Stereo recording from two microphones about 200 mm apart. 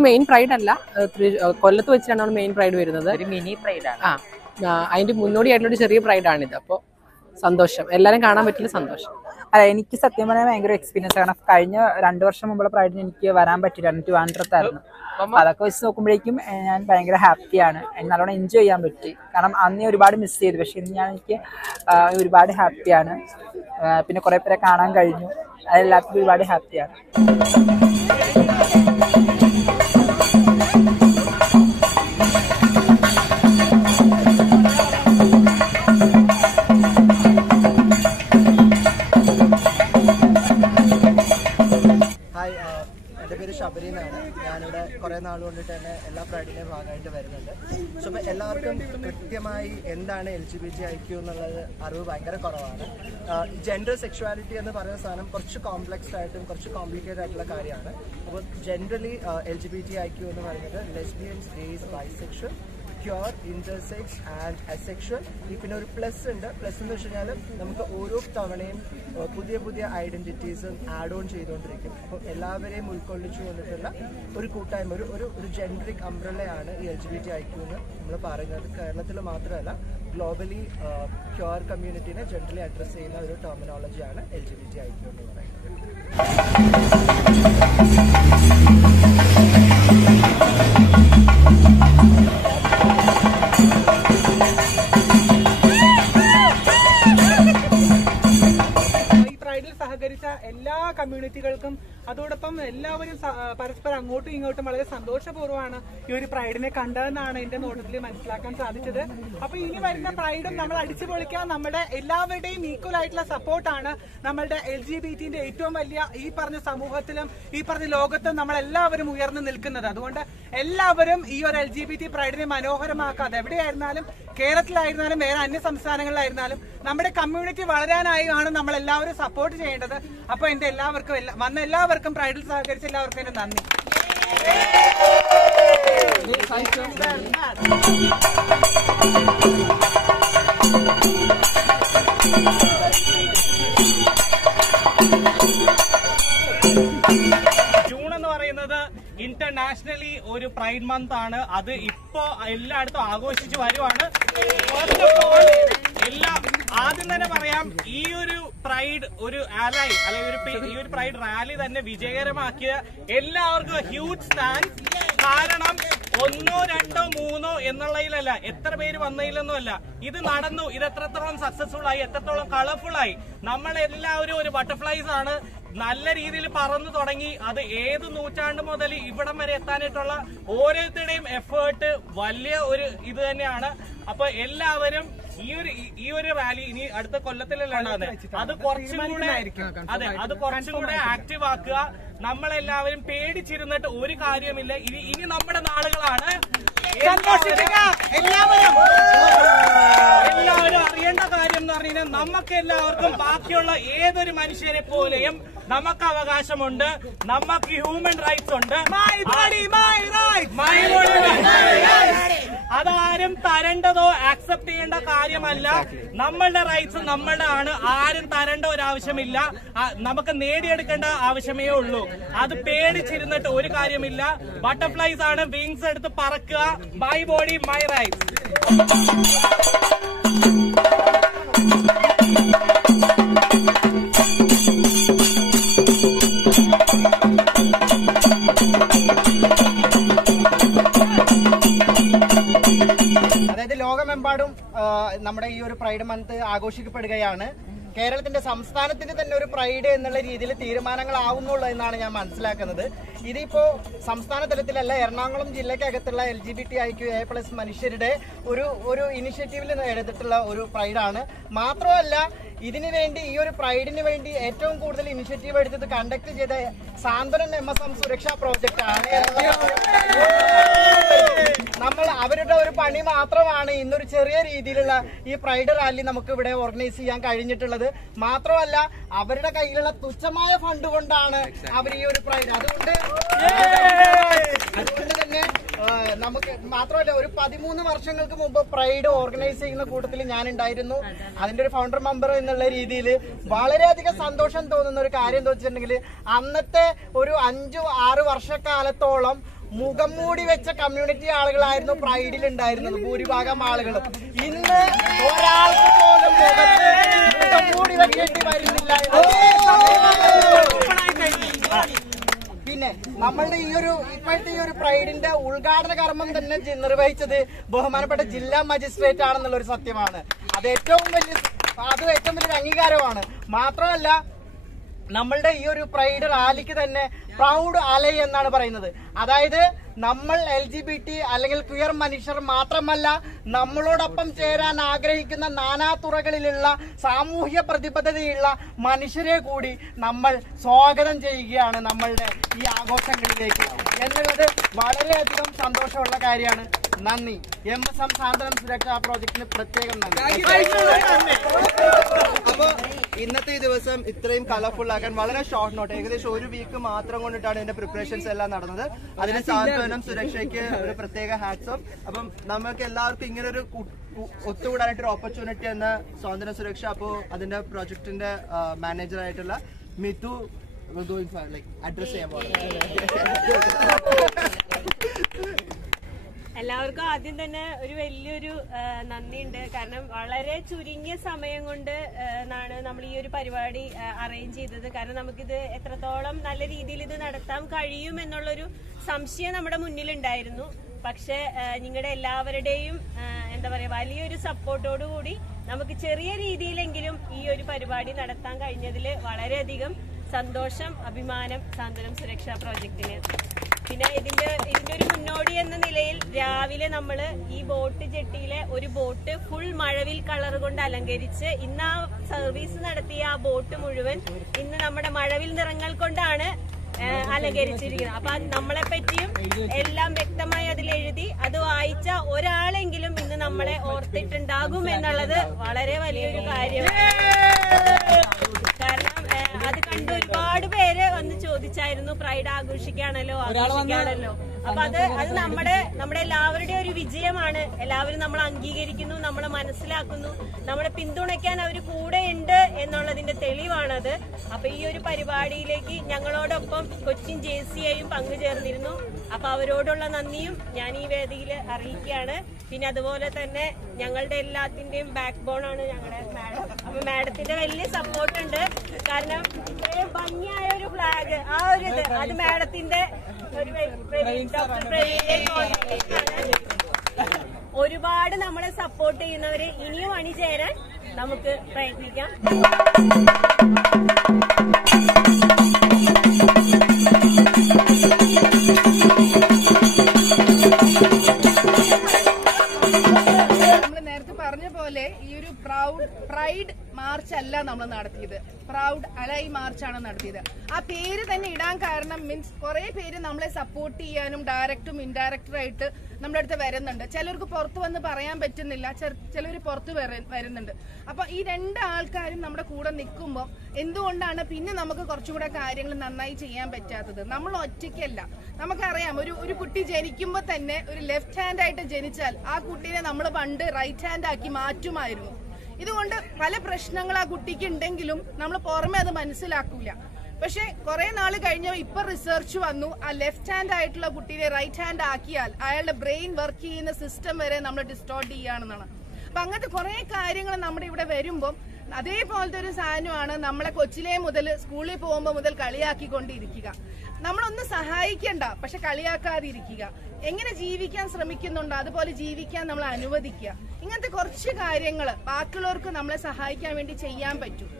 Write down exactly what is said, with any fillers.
Main pride അല്ല, കൊല്ലത്ത് വെച്ചാണ് നമ്മൾ മെയിൻ പ്രൈഡ് വരുന്നത്. മിനി പ്രൈഡ് ആണ്. ആ അതിന്റെ മുന്നോടിയായിട്ടുള്ള ചെറിയ പ്രൈഡാണിത്. അപ്പോൾ സന്തോഷം, എല്ലാവരും കാണാൻ പറ്റില്ല, സന്തോഷം. അല്ല, എനിക്ക് സത്യം പറഞ്ഞാൽ ഭയങ്കര എക്സ്പീരിയൻസ് ആണ്. കഴിഞ്ഞ രണ്ടു വർഷം മുമ്പുള്ള പ്രൈഡിന് എനിക്ക് വരാൻ പറ്റില്ല, ട്രിവാൻഡ്രത്തായിരുന്നു. അപ്പൊ അതൊക്കെ വെച്ച് നോക്കുമ്പോഴേക്കും ഞാൻ ഭയങ്കര ഹാപ്പിയാണ്. നല്ലോണം എൻജോയ് ചെയ്യാൻ പറ്റി. കാരണം അന്നേ ഒരുപാട് മിസ് ചെയ്തു, പക്ഷെ ഇന്ന് ഞാൻ എനിക്ക് ഒരുപാട് ഹാപ്പിയാണ്. പിന്നെ കുറെ പേരെ കാണാൻ കഴിഞ്ഞു, അതെല്ലാത്തിനും ഒരുപാട് ഹാപ്പിയാണ്. എൻ്റെ പേര് ശബരി എന്നാണ്. ഞാനിവിടെ കുറേ നാൾ കൊണ്ടിട്ട് തന്നെ എല്ലാ പ്രൈഡിൻ്റെയും ഭാഗമായിട്ട് വരുന്നുണ്ട്. സോ ഇപ്പോൾ എല്ലാവർക്കും കൃത്യമായി എന്താണ് L G B T I Q എന്നുള്ളത് അറിവ് ഭയങ്കര കുറവാണ്. ജെൻഡർ സെക്ഷുവാലിറ്റി എന്ന് പറയുന്ന സാധനം കുറച്ച് കോംപ്ലക്സ്ഡ് ആയിട്ടും കുറച്ച് കോംപ്ലിക്കേറ്റഡ് ആയിട്ടുള്ള കാര്യമാണ്. അപ്പോൾ generally L G B T I Q എന്ന് പറയുന്നത് lesbians, guys, bisexual, cure, intersex and asexual. പിന്നെ ഒരു പ്ലസ് ഉണ്ട്. പ്ലസ് എന്ന് വെച്ച് കഴിഞ്ഞാൽ നമുക്ക് ഓരോ തവണയും പുതിയ പുതിയ ഐഡന്റിറ്റീസും ആഡ് ഓൺ ചെയ്തുകൊണ്ടിരിക്കും. അപ്പോൾ എല്ലാവരെയും ഉൾക്കൊള്ളിച്ചു കൊണ്ടിട്ടുള്ള ഒരു കൂട്ടായ്മ, ഒരു ഒരു ഒരു ജെൻഡറിക് അംബ്രല്ലയാണ് ഈ L G B T I Q എന്ന് നമ്മൾ പറയുന്നത്. കേരളത്തിൽ മാത്രമല്ല, ഗ്ലോബലി ക്യൂർ കമ്മ്യൂണിറ്റീനെ ജനറലി അഡ്രസ് ചെയ്യുന്ന ഒരു ടെർമിനോളജിയാണ് L G B T I Q എന്ന് പറയുന്നത്. സഹകരിച്ച എല്ലാ കമ്മ്യൂണിറ്റികൾക്കും അതോടൊപ്പം എല്ലാവരും പരസ്പരം അങ്ങോട്ടും ഇങ്ങോട്ടും വളരെ സന്തോഷപൂർവ്വമാണ് ഈ ഒരു പ്രൈഡിനെ കണ്ടതെന്നാണ് എന്റെ നോട്ടത്തിൽ മനസ്സിലാക്കാൻ സാധിച്ചത്. അപ്പൊ ഇനി വരുന്ന പ്രൈഡും നമ്മൾ അടിച്ചു പൊളിക്കാൻ നമ്മുടെ എല്ലാവരുടെയും ഈക്വൽ ആയിട്ടുള്ള സപ്പോർട്ടാണ് നമ്മളുടെ എൽ ജി ബി ടിന്റെ ഏറ്റവും വലിയ ഈ പറഞ്ഞ സമൂഹത്തിലും ഈ പറഞ്ഞ ലോകത്തും നമ്മളെല്ലാവരും ഉയർന്നു നിൽക്കുന്നത്. അതുകൊണ്ട് എല്ലാവരും ഈ ഒരു എൽ ജി ബി ടി പ്രൈഡിനെ മനോഹരമാക്കാതെ, എവിടെയായിരുന്നാലും കേരളത്തിലായിരുന്നാലും വേറെ അന്യ സംസ്ഥാനങ്ങളിലായിരുന്നാലും നമ്മുടെ കമ്മ്യൂണിറ്റി വളരാനായി ആണ് നമ്മൾ എല്ലാവരും സപ്പോർട്ട് ചെയ്യേണ്ടത്. അപ്പൊ എന്റെ എല്ലാവർക്കും വന്ന എല്ലാവർക്കും പ്രൈഡിൽ സഹകരിച്ച എല്ലാവർക്കും എന്റെ നന്ദി. ജൂൺ എന്ന് പറയുന്നത് ഇന്റർനാഷണലി ഒരു പ്രൈഡ് മന്ത് ആണ്. അത് ഇപ്പോ എല്ലായിടത്തും ആഘോഷിച്ചു വരുവാണ്. എല്ലാ ആദ്യം തന്നെ പറയാം, ഈ ഒരു പ്രൈഡ് ഒരു ആലായി അല്ലെങ്കിൽ ഈ ഒരു പ്രൈഡ് റാലി തന്നെ വിജയകരമാക്കിയ എല്ലാവർക്കും ഹ്യൂജ് താങ്ക്സ്. കാരണം ഒന്നോ രണ്ടോ മൂന്നോ എന്നുള്ളതിലല്ല, എത്ര പേര് വന്നതിലൊന്നും അല്ല, ഇത് നടന്നു. ഇത് എത്രത്തോളം സക്സസ്ഫുൾ ആയി, എത്രത്തോളം കളർഫുൾ ആയി. നമ്മളെല്ലാവരും ഒരു ബട്ടർഫ്ലൈസ് ആണ്. നല്ല രീതിയിൽ പറന്നു തുടങ്ങി. അത് ഏത് നൂറ്റാണ്ട് മുതൽ ഇവിടം വരെ എത്താനായിട്ടുള്ള ഓരോരുത്തരുടെയും എഫേർട്ട് വലിയ ഒരു ഇത് തന്നെയാണ്. അപ്പൊ എല്ലാവരും ഈ ഒരു ഈ ഒരു റാലി ഇനി അടുത്ത കൊല്ലത്തിലല്ല ഉണ്ടാകുന്നത്, അത് കുറച്ചും കൂടെ അതെ അത് കുറച്ചും കൂടെ ആക്റ്റീവ് ആക്കുക. നമ്മളെല്ലാവരും പേടിച്ചിരുന്നിട്ട് ഒരു കാര്യമില്ല. ഇനി ഇനി നമ്മുടെ നാളുകളാണ്. എല്ലാവരും എല്ലാവരും അറിയേണ്ട കാര്യം എന്ന് പറഞ്ഞാൽ നമുക്ക് എല്ലാവർക്കും ബാക്കിയുള്ള ഏതൊരു മനുഷ്യരെ പോലെയും നമുക്ക് അവകാശമുണ്ട്. നമുക്ക് ഹ്യൂമൻ റൈറ്റ്സ് ഉണ്ട്. അതാരും തരേണ്ടതോ ആക്സെപ്റ്റ് ചെയ്യേണ്ട കാര്യമല്ല. നമ്മളുടെ റൈറ്റ്സ് നമ്മളുടെ ആണ്. ആരും തരേണ്ട ഒരു ആവശ്യമില്ല. നമുക്ക് നേടിയെടുക്കേണ്ട ആവശ്യമേ ഉള്ളൂ. അത് പേടിച്ചിരുന്നിട്ട് ഒരു കാര്യമില്ല. ബട്ടർഫ്ലൈസ് ആണ്. വിങ്സ് എടുത്ത് പറക്കുക. My body my rights. അതായത് ലോകമെമ്പാടും നമ്മുടെ ഈ ഒരു പ്രൈഡ് മന്ത് ആഘോഷിക്കപ്പെടുകയാണ്. കേരളത്തിന്റെ സംസ്ഥാനത്തിന് തന്നെ ഒരു പ്രൈഡ് എന്നുള്ള രീതിയിൽ തീരുമാനങ്ങളാവുന്നുള്ളൂ എന്നാണ് ഞാൻ മനസ്സിലാക്കുന്നത്. ഇതിപ്പോ സംസ്ഥാന തലത്തിലല്ല, Ernakulam ജില്ലയ്ക്കകത്തുള്ള L G B T I Q A plus മനുഷ്യരുടെ ഒരു ഒരു ഇനിഷ്യേറ്റീവിൽ എടുത്തിട്ടുള്ള ഒരു പ്രൈഡാണ്. മാത്രമല്ല, ഇതിനു വേണ്ടി ഈ ഒരു പ്രൈഡിന് വേണ്ടി ഏറ്റവും കൂടുതൽ ഇനിഷ്യേറ്റീവ് എടുത്തത് കണ്ടക്ട് ചെയ്ത സാന്ത്വനം എം എസ് എം സുരക്ഷാ പ്രോജക്റ്റ് ആണ്. നമ്മൾ അവരുടെ ഒരു പണി മാത്രമാണ് ഇന്നൊരു ചെറിയ രീതിയിലുള്ള ഈ പ്രൈഡ് റാലി നമുക്ക് ഇവിടെ ഓർഗനൈസ് ചെയ്യാൻ കഴിഞ്ഞിട്ടുള്ളത്. മാത്രമല്ല, അവരുടെ കയ്യിലുള്ള തുച്ഛമായ ഫണ്ട് കൊണ്ടാണ് അവർ ഈ ഒരു പ്രൈഡ്. അതുകൊണ്ട് അതുകൊണ്ട് തന്നെ നമുക്ക് മാത്രമല്ല, ഒരു പതിമൂന്ന് വർഷങ്ങൾക്ക് മുമ്പ് പ്രൈഡ് ഓർഗനൈസ് ചെയ്യുന്ന കൂട്ടത്തിൽ ഞാൻ ഉണ്ടായിരുന്നു. അതിന്റെ ഒരു ഫൗണ്ടർ മെമ്പർ എന്നുള്ള രീതിയിൽ വളരെയധികം സന്തോഷം തോന്നുന്ന ഒരു കാര്യം എന്താ വെച്ചിട്ടുണ്ടെങ്കിൽ അന്നത്തെ ഒരു അഞ്ചു ആറ് വർഷക്കാലത്തോളം മുഖം മൂടി വെച്ച കമ്മ്യൂണിറ്റി ആളുകളായിരുന്നു പ്രൈഡിൽ ഉണ്ടായിരുന്നത് ഭൂരിഭാഗം ആളുകളും. ഇന്ന് ഒരാൾക്ക് പോലും മുഖം മൂടി വെക്കേണ്ടി വരുന്നില്ല. പിന്നെ നമ്മളുടെ ഈ ഒരു ഇപ്പോഴത്തെ ഈ ഒരു പ്രൈഡിന്റെ ഉദ്ഘാടന കർമ്മം തന്നെ നിർവഹിച്ചത് ബഹുമാനപ്പെട്ട ജില്ലാ മജിസ്ട്രേറ്റ് ആണെന്നുള്ള ഒരു സത്യമാണ്. അത് ഏറ്റവും വലിയ അത് ഏറ്റവും വലിയൊരു അംഗീകാരമാണ്. മാത്രമല്ല നമ്മളുടെ ഈ ഒരു പ്രൈഡ് റാലിക്ക് തന്നെ പ്രൗഡ് അലൈ എന്നാണ് പറയുന്നത്. അതായത് നമ്മൾ എൽ ജി ബി ടി അല്ലെങ്കിൽ ക്വിയർ മനുഷ്യർ മാത്രമല്ല, നമ്മളോടൊപ്പം ചേരാൻ ആഗ്രഹിക്കുന്ന നാനാതുറകളിലുള്ള സാമൂഹ്യ പ്രതിബദ്ധതയുള്ള മനുഷ്യരെ കൂടി നമ്മൾ സ്വാഗതം ചെയ്യുകയാണ് നമ്മളുടെ ഈ ആഘോഷങ്ങളിലേക്ക് എന്നുള്ളത് വളരെയധികം സന്തോഷമുള്ള കാര്യമാണ്. നന്ദി. എം എസ് എം സാന്ത്വനം സുരക്ഷാ പ്രോജക്ടിന് പ്രത്യേകം നന്ദി. അപ്പൊ ഇന്നത്തെ ഈ ദിവസം ഇത്രയും കളർഫുൾ ആക്കാൻ വളരെ ഷോർട്ട് നോട്ട്, ഏകദേശം ഒരു വീക്ക് മാത്രം കൊണ്ടിട്ടാണ് ഇതിന്റെ പ്രിപ്പറേഷൻസ് എല്ലാം നടന്നത്. അതിന് സാന്ത്വനം സുരക്ഷയ്ക്ക് ഒരു പ്രത്യേക ഹാറ്റ്സ് ഓഫ്. അപ്പം നമുക്ക് എല്ലാവർക്കും ഇങ്ങനെ ഒരു ഒത്തുകൂടാനായിട്ടൊരു ഓപ്പർച്യൂണിറ്റി എന്ന സാന്ത്വനം സുരക്ഷ അപ്പോ അതിന്റെ പ്രോജക്ടിന്റെ മാനേജർ ആയിട്ടുള്ള മിഥു അഡ്രസ് ചെയ്യാൻ പോകുന്നത്. എല്ലാവർക്കും ആദ്യം തന്നെ ഒരു വലിയൊരു നന്ദിയുണ്ട്. കാരണം വളരെ ചുരുങ്ങിയ സമയം കൊണ്ട് ആണ് നമ്മൾ ഈ ഒരു പരിപാടി അറേഞ്ച് ചെയ്തത്. കാരണം നമുക്കിത് എത്രത്തോളം നല്ല രീതിയിൽ ഇത് നടത്താൻ കഴിയും എന്നുള്ളൊരു സംശയം നമ്മുടെ മുന്നിലുണ്ടായിരുന്നു. പക്ഷെ നിങ്ങളുടെ എല്ലാവരുടെയും എന്താ പറയാ വലിയൊരു സപ്പോർട്ടോടുകൂടി നമുക്ക് ചെറിയ രീതിയിലെങ്കിലും ഈ ഒരു പരിപാടി നടത്താൻ കഴിഞ്ഞതിൽ വളരെയധികം സന്തോഷം, അഭിമാനം സാന്ത്വനം സുരക്ഷാ പ്രോജക്റ്റിന്. പിന്നെ ഇതിന്റെ ഇതിന്റെ ഒരു മുന്നോടി എന്ന നിലയിൽ രാവിലെ നമ്മൾ ഈ ബോട്ട് ജെട്ടിയിലെ ഒരു ബോട്ട് ഫുൾ മഴവിൽ കളർ കൊണ്ട് അലങ്കരിച്ച് ഇന്ന് ആ സർവീസ് നടത്തിയ ആ ബോട്ട് മുഴുവൻ ഇന്ന് നമ്മുടെ മഴവിൽ നിറങ്ങൾ കൊണ്ടാണ് അലങ്കരിച്ചിരിക്കുന്നത്. അപ്പൊ നമ്മളെ പറ്റിയും എല്ലാം വ്യക്തമായി അതിൽ എഴുതി അത് വായിച്ച ഒരാളെങ്കിലും ഇന്ന് നമ്മളെ ഓർത്തിട്ടുണ്ടാകും എന്നുള്ളത് വളരെ വലിയൊരു കാര്യമാണ്. കാരണം അത് കണ്ട് ഒരുപാട് പേര് വന്ന് ചോദിച്ചായിരുന്നു പ്രൈഡ് ആഘോഷിക്കാണല്ലോ ആഘോഷിക്കാണല്ലോ അപ്പൊ അത് അത് നമ്മുടെ നമ്മുടെ എല്ലാവരുടെയും ഒരു വിജയമാണ്. എല്ലാവരും നമ്മൾ അംഗീകരിക്കുന്നു, നമ്മളെ മനസ്സിലാക്കുന്നു, നമ്മളെ പിന്തുണയ്ക്കാൻ അവർ കൂടെ ഉണ്ട് എന്നുള്ളതിന്റെ തെളിവാണത്. അപ്പൊ ഈ ഒരു പരിപാടിയിലേക്ക് ഞങ്ങളോടൊപ്പം കൊച്ചിൻ ജെ സി ഐയും പങ്കുചേർന്നിരുന്നു. അപ്പൊ അവരോടുള്ള നന്ദിയും ഞാൻ ഈ വേദിയിൽ അറിയിക്കുകയാണ്. പിന്നെ അതുപോലെ തന്നെ ഞങ്ങളുടെ എല്ലാത്തിന്റെയും ബാക്ക് ബോൺ ആണ് ഞങ്ങളുടെ മാഡം. അപ്പൊ മാഡത്തിന്റെ വലിയ സപ്പോർട്ട് ഉണ്ട്. കാരണം ഇത്രയും ഭംഗിയായ ഒരു ഫ്ലാഗ് ആ ഒരു ഇത് അത് മാഡത്തിന്റെ ഒരുപാട് നമ്മളെ സപ്പോർട്ട് ചെയ്യുന്നവര് ഇനിയും അണിചേരാൻ നമുക്ക് പ്രയത്നിക്കാം. നമ്മൾ നേരത്തെ പറഞ്ഞ പോലെ ഈ ഒരു പ്രൗഡ് പ്രൈഡ് മാർച്ച് അല്ല നമ്മൾ നടത്തിയത്, പ്രൗഡ് അലൈ മാർച്ചാണ് നടത്തിയത്. ആ പേര് തന്നെ ഇടാൻ കാരണം മീൻസ് കുറെ പേര് നമ്മളെ സപ്പോർട്ട് ചെയ്യാനും ഡയറക്റ്റും ഇൻഡയറക്റ്റുമായിട്ട് നമ്മുടെ അടുത്ത് വരുന്നുണ്ട്. ചിലർക്ക് പുറത്ത് വന്ന് പറയാൻ പറ്റുന്നില്ല, ചിലർ പുറത്ത് വരുന്നുണ്ട്. അപ്പൊ ഈ രണ്ട് ആൾക്കാരും നമ്മുടെ കൂടെ നിൽക്കുമ്പോൾ എന്തുകൊണ്ടാണ് പിന്നെ നമുക്ക് കുറച്ചുകൂടെ കാര്യങ്ങൾ നന്നായി ചെയ്യാൻ പറ്റാത്തത്? നമ്മൾ ഒറ്റയ്ക്കല്ല. നമുക്കറിയാം ഒരു ഒരു കുട്ടി ജനിക്കുമ്പോൾ തന്നെ ഒരു ലെഫ്റ്റ് ഹാൻഡ് ആയിട്ട് ജനിച്ചാൽ ആ കുട്ടീനെ നമ്മൾ പണ്ട് റൈറ്റ് ഹാൻഡ് ആക്കി മാറ്റുമായിരുന്നു. ഇതുകൊണ്ട് പല പ്രശ്നങ്ങൾ ആ കുട്ടിക്ക് ഉണ്ടെങ്കിലും നമ്മൾ പുറമെ അത് മനസ്സിലാക്കൂല. പക്ഷെ കുറെ നാള് കഴിഞ്ഞ ഇപ്പൊ റിസർച്ച് വന്നു, ആ ലെഫ്റ്റ് ഹാൻഡ് ആയിട്ടുള്ള കുട്ടീനെ റൈറ്റ് ഹാൻഡ് ആക്കിയാൽ അയാളുടെ ബ്രെയിൻ വർക്ക് ചെയ്യുന്ന സിസ്റ്റം വരെ നമ്മൾ ഡിസ്റ്റോർട്ട് ചെയ്യാണെന്നാണ്. അപ്പൊ അങ്ങനത്തെ കുറെ കാര്യങ്ങൾ നമ്മുടെ ഇവിടെ വരുമ്പം അതേപോലത്തെ ഒരു സാധനമാണ് നമ്മളെ കൊച്ചിലെ മുതൽ സ്കൂളിൽ പോകുമ്പോൾ മുതൽ കളിയാക്കിക്കൊണ്ടിരിക്കുക. നമ്മളൊന്ന് സഹായിക്കണ്ട, പക്ഷെ കളിയാക്കാതിരിക്കുക. എങ്ങനെ ജീവിക്കാൻ ശ്രമിക്കുന്നുണ്ടോ അതുപോലെ ജീവിക്കാൻ നമ്മൾ അനുവദിക്കുക. ഇങ്ങനത്തെ കുറച്ച് കാര്യങ്ങൾ ബാക്കിയുള്ളവർക്ക് നമ്മളെ സഹായിക്കാൻ വേണ്ടി ചെയ്യാൻ പറ്റും.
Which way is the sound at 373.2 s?
60° right (ahead or behind).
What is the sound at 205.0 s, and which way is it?
Speech, 15° left (ahead or behind).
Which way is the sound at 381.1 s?
5° right (ahead or behind).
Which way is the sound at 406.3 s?
Centre (ahead or behind).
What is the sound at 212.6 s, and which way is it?
A man's voice, 5° right (ahead or behind).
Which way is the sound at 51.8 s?
5° right (ahead or behind).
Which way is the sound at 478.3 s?
35° left (ahead or behind).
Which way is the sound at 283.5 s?
5° left (ahead or behind).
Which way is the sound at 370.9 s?
25° right (ahead or behind).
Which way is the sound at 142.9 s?
30° right (ahead or behind).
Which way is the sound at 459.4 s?
20° left (ahead or behind).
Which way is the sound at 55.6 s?
5° right (ahead or behind).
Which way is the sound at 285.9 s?
45° left (ahead or behind).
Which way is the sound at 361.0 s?
5° right (ahead or behind).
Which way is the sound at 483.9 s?
Centre (ahead or behind).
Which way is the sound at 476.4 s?
40° left (ahead or behind).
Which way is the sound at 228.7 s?
30° left (ahead or behind).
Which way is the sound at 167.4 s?
Centre (ahead or behind).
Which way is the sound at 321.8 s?
10° left (ahead or behind).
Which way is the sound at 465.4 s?
55° right (ahead or behind).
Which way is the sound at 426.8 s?
50° right (ahead or behind).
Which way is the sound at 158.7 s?
Centre (ahead or behind).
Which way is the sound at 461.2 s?
10° left (ahead or behind).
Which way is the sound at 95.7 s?
10° right (ahead or behind).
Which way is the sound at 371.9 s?
40° right (ahead or behind).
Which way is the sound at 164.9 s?
60° right (ahead or behind).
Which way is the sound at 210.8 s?
60° right (ahead or behind).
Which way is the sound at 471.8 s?
10° left (ahead or behind).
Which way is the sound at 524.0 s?
Centre (ahead or behind).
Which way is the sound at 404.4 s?
55° right (ahead or behind).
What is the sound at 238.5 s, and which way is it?
Music, 35° left (ahead or behind).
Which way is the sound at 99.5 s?
Centre (ahead or behind).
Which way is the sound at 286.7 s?
45° left (ahead or behind).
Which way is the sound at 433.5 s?
25° left (ahead or behind).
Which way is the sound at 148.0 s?
5° right (ahead or behind).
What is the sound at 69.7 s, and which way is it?
Speech, 5° right (ahead or behind).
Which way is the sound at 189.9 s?
5° right (ahead or behind).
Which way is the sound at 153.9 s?
60° right (ahead or behind).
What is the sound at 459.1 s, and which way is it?
A man's voice, centre (ahead or behind).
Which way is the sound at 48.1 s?
5° right (ahead or behind).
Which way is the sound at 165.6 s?
60° right (ahead or behind).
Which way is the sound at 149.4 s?
5° right (ahead or behind).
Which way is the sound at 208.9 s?
10° left (ahead or behind).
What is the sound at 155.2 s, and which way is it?
Speech, 60° right (ahead or behind).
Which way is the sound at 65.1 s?
10° right (ahead or behind).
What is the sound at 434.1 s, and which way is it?
Speech, centre (ahead or behind).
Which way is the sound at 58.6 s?
5° right (ahead or behind).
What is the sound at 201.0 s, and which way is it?
Speech, 60° left (ahead or behind).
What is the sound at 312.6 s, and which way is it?
A man's voice, 15° right (ahead or behind).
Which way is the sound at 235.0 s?
35° left (ahead or behind).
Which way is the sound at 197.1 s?
Centre (ahead or behind).